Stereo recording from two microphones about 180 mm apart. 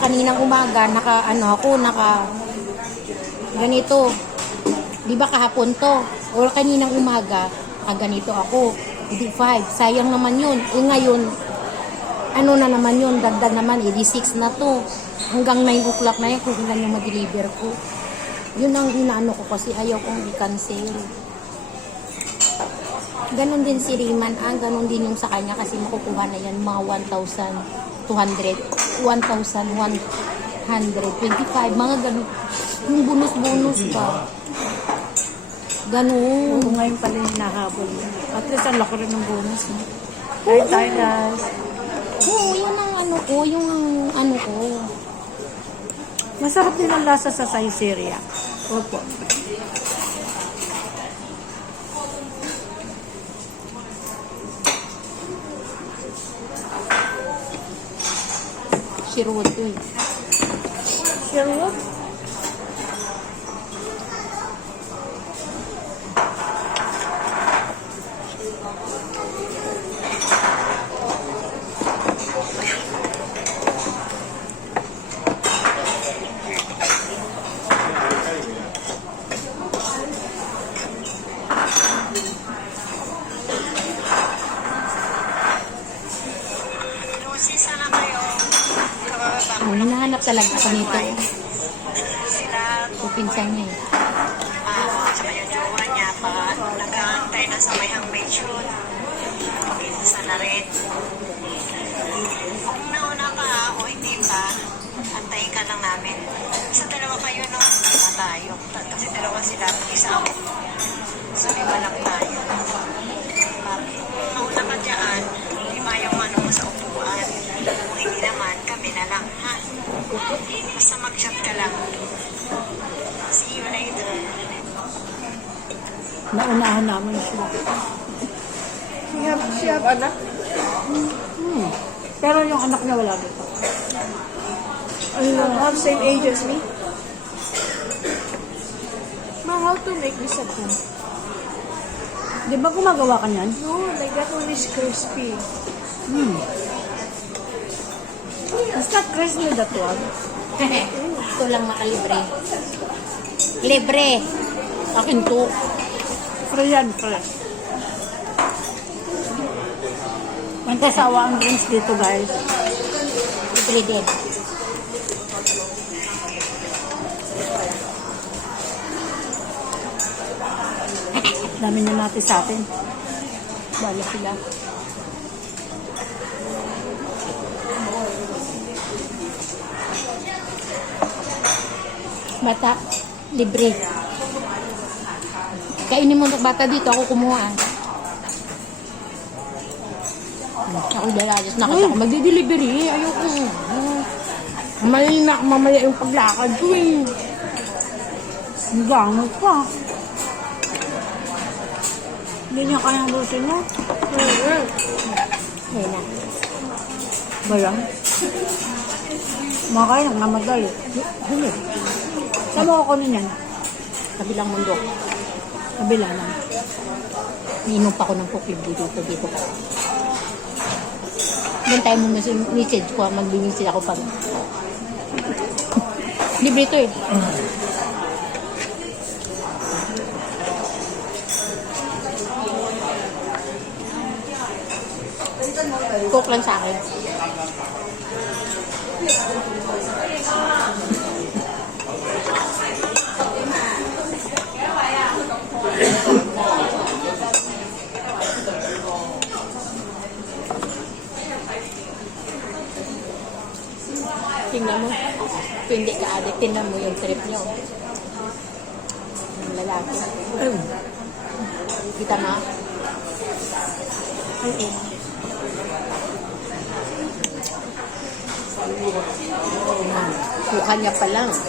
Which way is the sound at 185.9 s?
25° right (ahead or behind).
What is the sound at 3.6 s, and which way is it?
A woman's voice, 25° right (ahead or behind).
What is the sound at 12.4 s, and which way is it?
A woman's voice, 25° right (ahead or behind).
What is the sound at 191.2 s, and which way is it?
Speech, 25° right (ahead or behind).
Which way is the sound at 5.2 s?
25° right (ahead or behind).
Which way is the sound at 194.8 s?
25° right (ahead or behind).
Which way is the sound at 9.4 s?
25° right (ahead or behind).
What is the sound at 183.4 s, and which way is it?
Speech, 30° right (ahead or behind).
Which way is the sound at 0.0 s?
25° right (ahead or behind).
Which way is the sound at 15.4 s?
25° right (ahead or behind).